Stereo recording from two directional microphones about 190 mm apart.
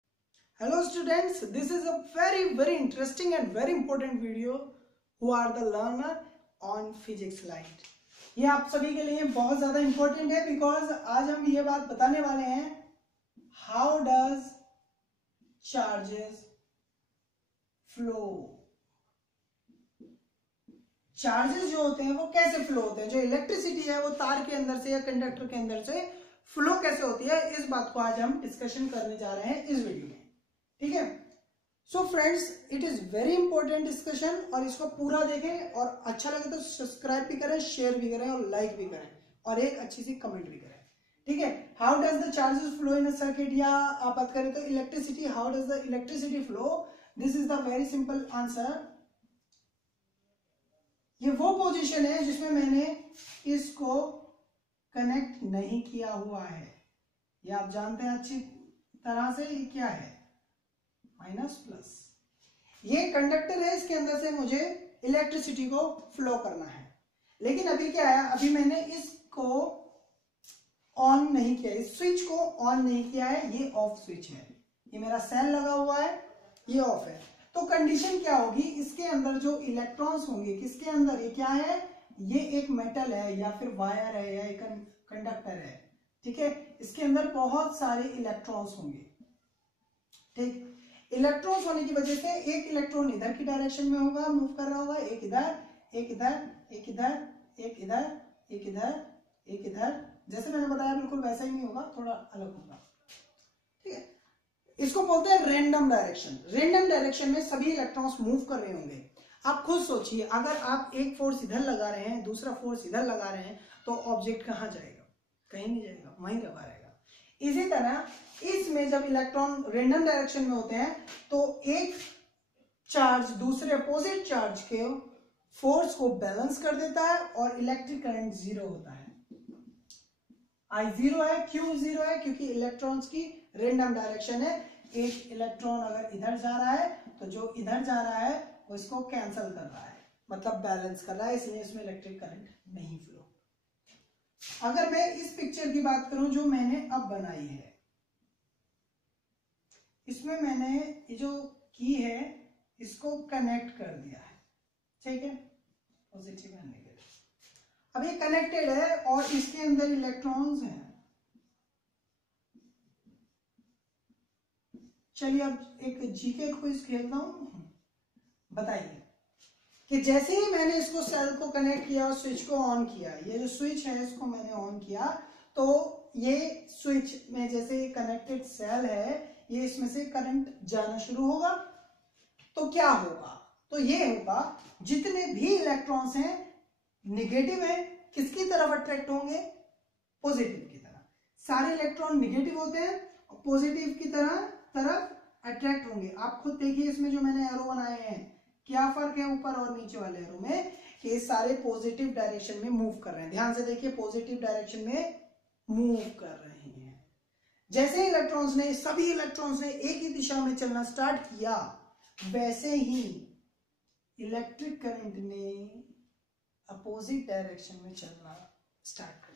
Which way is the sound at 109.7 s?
20° left (ahead or behind).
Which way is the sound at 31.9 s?
25° left (ahead or behind).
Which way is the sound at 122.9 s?
15° left (ahead or behind).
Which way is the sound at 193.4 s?
10° left (ahead or behind).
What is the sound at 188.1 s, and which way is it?
A woman's voice, 15° left (ahead or behind).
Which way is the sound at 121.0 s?
15° left (ahead or behind).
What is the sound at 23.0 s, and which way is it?
A woman's voice, 20° left (ahead or behind).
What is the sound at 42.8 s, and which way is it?
A woman's voice, 15° left (ahead or behind).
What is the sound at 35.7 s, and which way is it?
A woman's voice, 20° left (ahead or behind).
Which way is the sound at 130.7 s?
10° left (ahead or behind).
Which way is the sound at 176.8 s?
20° left (ahead or behind).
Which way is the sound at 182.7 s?
20° left (ahead or behind).